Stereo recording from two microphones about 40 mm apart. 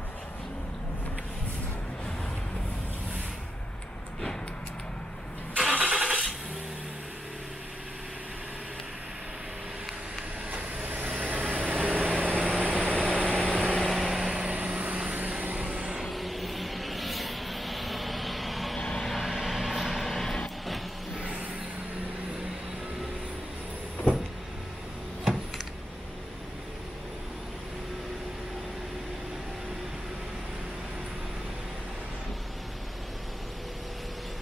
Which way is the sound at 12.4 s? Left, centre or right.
Left.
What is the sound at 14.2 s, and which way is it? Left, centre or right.
Vehicle, centre.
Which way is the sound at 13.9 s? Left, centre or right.
Centre.